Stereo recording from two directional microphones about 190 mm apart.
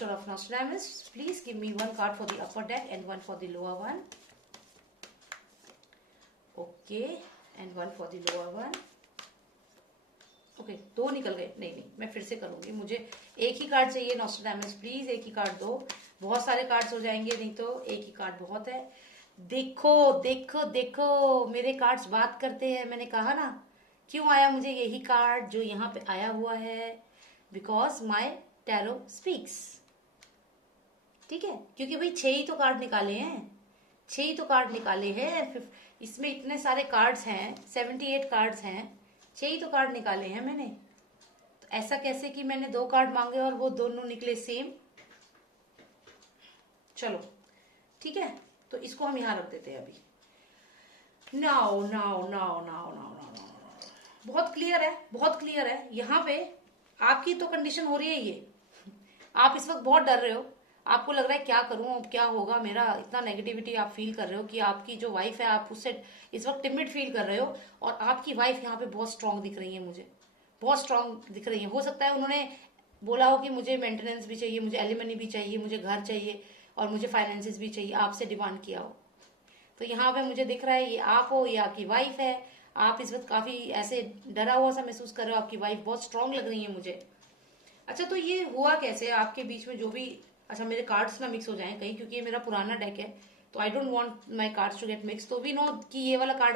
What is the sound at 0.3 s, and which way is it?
A woman's voice, 45° right (ahead or behind).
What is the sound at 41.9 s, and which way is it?
A woman's voice, 45° right (ahead or behind).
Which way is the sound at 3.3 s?
35° right (ahead or behind).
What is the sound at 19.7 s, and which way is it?
Speech, 40° right (ahead or behind).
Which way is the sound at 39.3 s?
45° right (ahead or behind).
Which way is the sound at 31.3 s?
40° right (ahead or behind).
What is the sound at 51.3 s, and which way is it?
A woman's voice, 45° right (ahead or behind).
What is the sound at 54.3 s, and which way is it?
A woman's voice, 45° right (ahead or behind).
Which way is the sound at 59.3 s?
45° right (ahead or behind).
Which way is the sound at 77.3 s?
45° right (ahead or behind).